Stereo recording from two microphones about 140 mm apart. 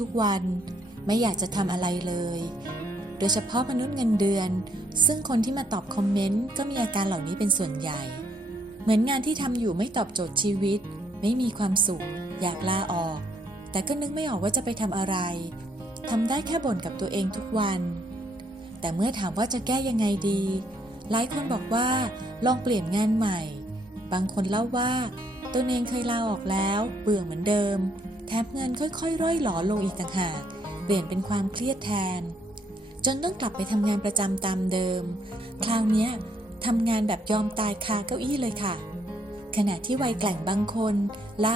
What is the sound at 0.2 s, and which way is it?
A woman's voice, 30° right (ahead or behind).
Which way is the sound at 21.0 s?
35° right (ahead or behind).